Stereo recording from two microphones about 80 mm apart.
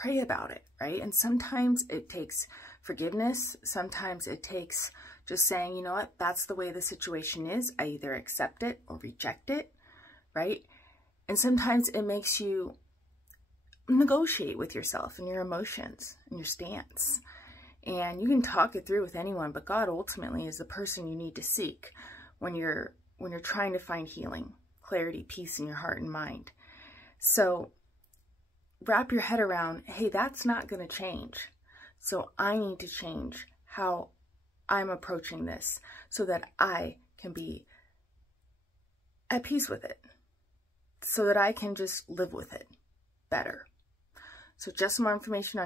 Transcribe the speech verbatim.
pray about it, right? And sometimes it takes forgiveness. Sometimes it takes just saying, you know what, that's the way the situation is. I either accept it or reject it, right? And sometimes it makes you negotiate with yourself and your emotions and your stance. And you can talk it through with anyone, but God ultimately is the person you need to seek when you're when you're trying to find healing, clarity, peace in your heart and mind. So wrap your head around, hey, that's not going to change. So I need to change how I'm approaching this so that I can be at peace with it, so that I can just live with it better. So just some more information on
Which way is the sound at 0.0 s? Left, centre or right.
Left.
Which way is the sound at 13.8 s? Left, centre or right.
Left.